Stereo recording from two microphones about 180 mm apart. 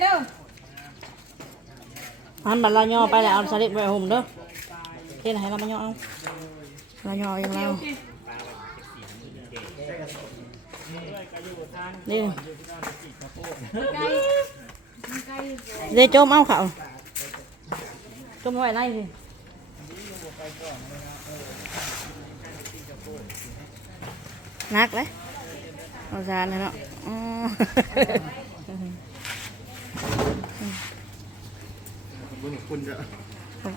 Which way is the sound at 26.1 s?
15° right (ahead or behind).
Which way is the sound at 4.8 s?
35° right (ahead or behind).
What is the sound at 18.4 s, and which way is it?
A woman's voice, 30° right (ahead or behind).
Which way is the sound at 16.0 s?
20° right (ahead or behind).